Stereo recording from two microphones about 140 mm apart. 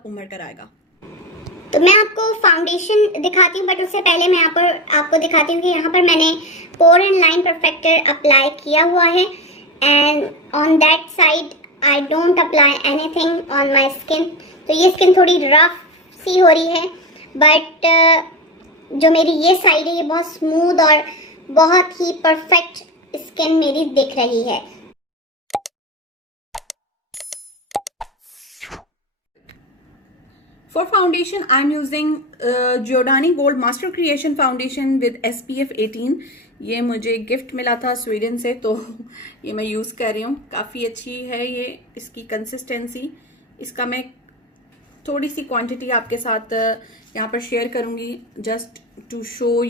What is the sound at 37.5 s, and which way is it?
Speech, 85° left.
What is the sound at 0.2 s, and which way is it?
A woman's voice, 70° left (ahead or behind).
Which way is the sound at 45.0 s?
60° left (ahead or behind).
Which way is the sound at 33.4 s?
85° left.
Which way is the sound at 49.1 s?
90° left.